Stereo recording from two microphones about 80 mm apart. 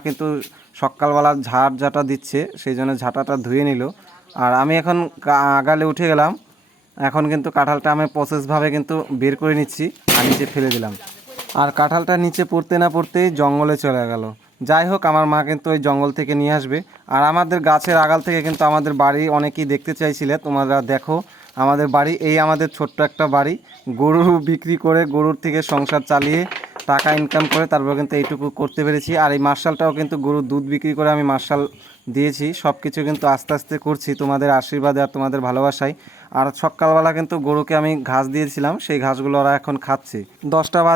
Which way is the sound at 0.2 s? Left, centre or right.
Right.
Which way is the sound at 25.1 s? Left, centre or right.
Right.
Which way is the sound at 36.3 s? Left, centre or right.
Right.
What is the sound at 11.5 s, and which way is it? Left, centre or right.
A man's voice, right.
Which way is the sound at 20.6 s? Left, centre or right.
Right.